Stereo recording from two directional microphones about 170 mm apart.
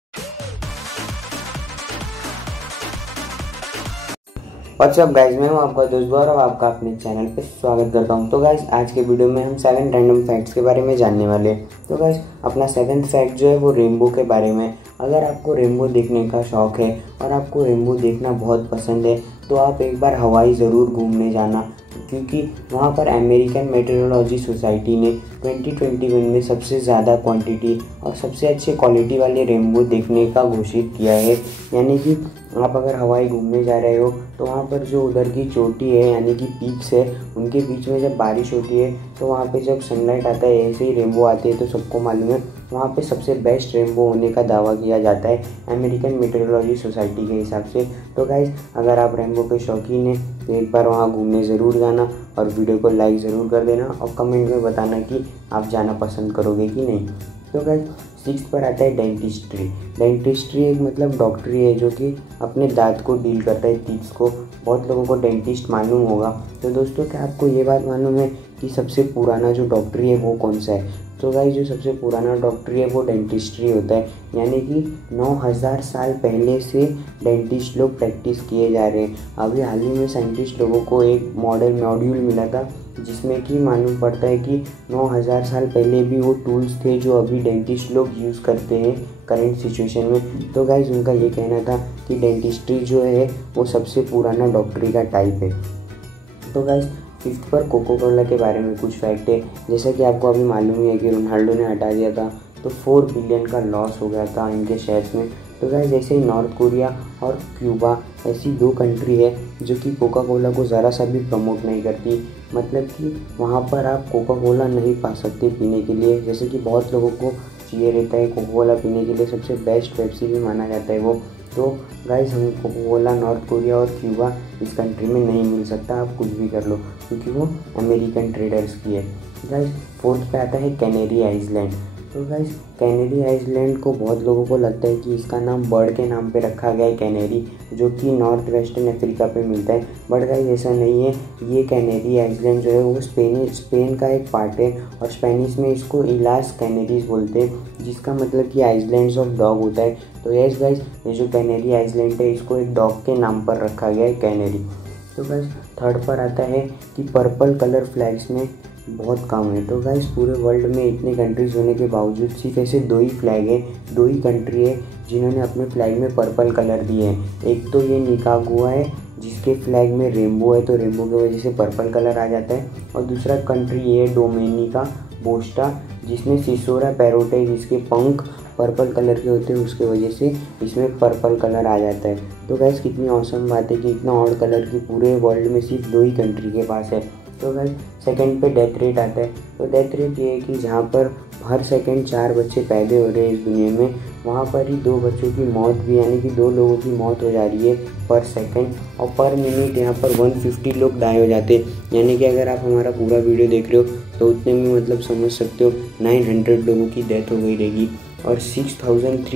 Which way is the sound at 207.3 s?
30° right (ahead or behind).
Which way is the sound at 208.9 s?
35° right (ahead or behind).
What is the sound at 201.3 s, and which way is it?
Speech, centre (ahead or behind).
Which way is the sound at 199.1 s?
20° right (ahead or behind).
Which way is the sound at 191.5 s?
10° right (ahead or behind).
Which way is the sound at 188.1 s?
20° right (ahead or behind).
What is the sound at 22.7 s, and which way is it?
Speech, 25° right (ahead or behind).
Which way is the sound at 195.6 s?
Centre (ahead or behind).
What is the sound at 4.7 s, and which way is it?
Speech, 20° right (ahead or behind).